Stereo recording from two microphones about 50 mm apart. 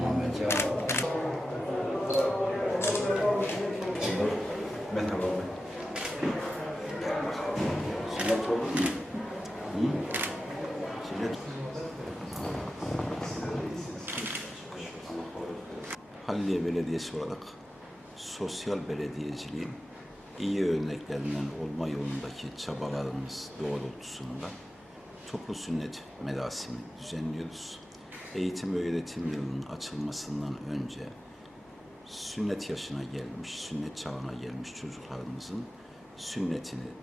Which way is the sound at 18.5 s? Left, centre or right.
Centre.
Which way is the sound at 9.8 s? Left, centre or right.
Centre.